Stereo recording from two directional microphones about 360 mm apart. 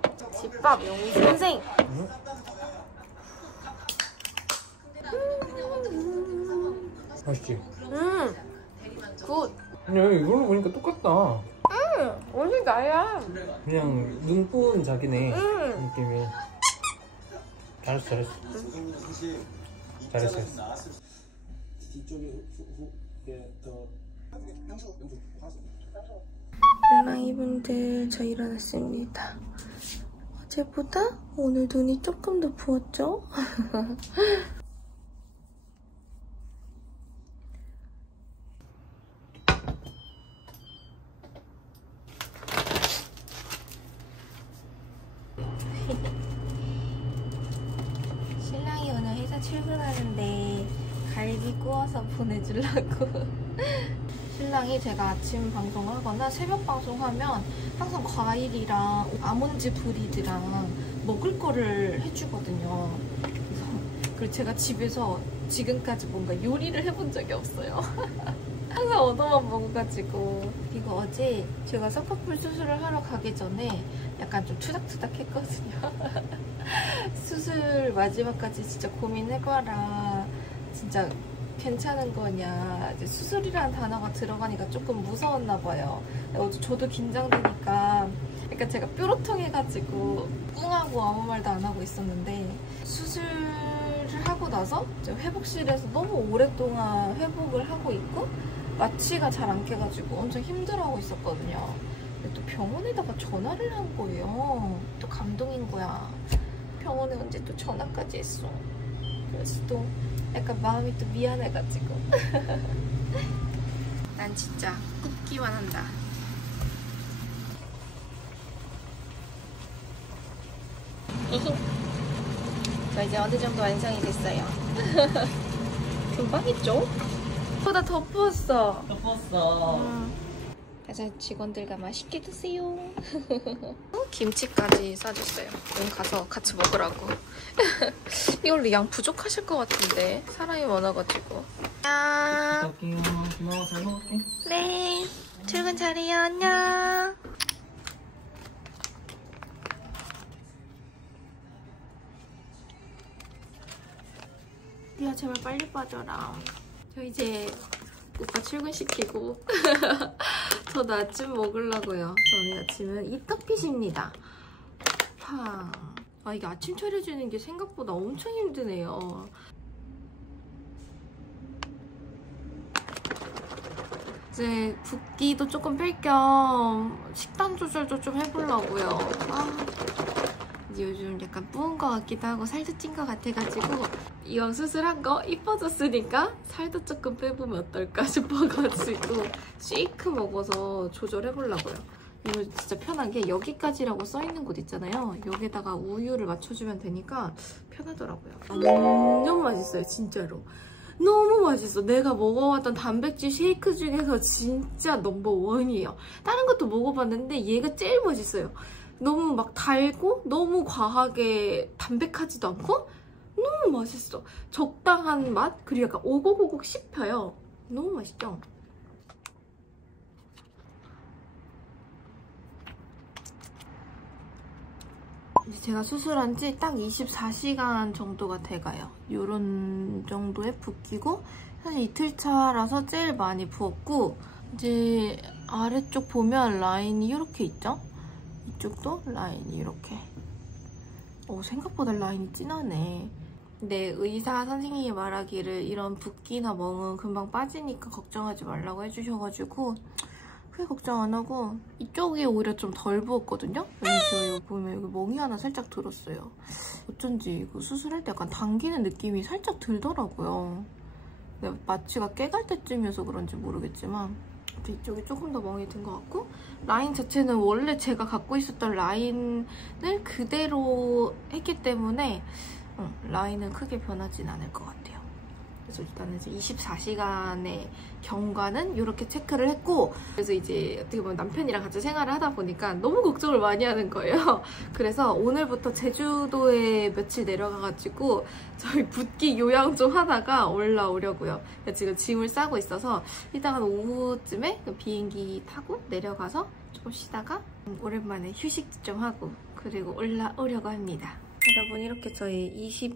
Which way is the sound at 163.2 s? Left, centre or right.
Centre.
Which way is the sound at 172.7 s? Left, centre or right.
Centre.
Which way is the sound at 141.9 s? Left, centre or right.
Centre.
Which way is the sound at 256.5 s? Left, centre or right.
Centre.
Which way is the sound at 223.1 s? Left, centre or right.
Centre.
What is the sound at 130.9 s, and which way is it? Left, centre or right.
Speech, centre.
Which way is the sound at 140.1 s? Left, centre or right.
Centre.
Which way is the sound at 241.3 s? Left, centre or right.
Centre.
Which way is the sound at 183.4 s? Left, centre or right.
Centre.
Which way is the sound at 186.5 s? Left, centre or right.
Centre.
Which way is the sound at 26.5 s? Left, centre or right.
Centre.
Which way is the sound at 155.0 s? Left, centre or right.
Centre.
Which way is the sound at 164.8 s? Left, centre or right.
Centre.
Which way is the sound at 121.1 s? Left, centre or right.
Centre.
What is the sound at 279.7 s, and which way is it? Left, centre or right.
Speech, centre.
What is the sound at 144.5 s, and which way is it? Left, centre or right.
Speech, centre.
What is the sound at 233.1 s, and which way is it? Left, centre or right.
A woman's voice, centre.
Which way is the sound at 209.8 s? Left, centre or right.
Centre.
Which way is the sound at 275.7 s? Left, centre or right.
Centre.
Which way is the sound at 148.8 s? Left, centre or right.
Centre.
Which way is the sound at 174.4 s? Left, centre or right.
Centre.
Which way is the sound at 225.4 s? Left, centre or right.
Centre.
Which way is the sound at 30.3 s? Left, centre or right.
Centre.